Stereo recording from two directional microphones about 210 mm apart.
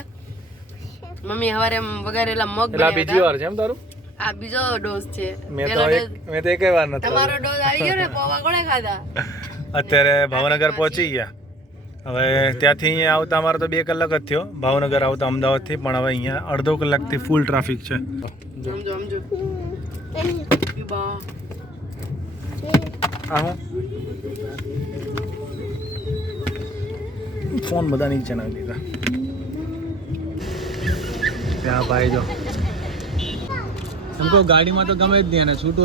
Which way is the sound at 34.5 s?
25° right (ahead or behind).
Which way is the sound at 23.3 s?
10° left (ahead or behind).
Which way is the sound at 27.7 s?
10° left (ahead or behind).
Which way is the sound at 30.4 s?
Centre (ahead or behind).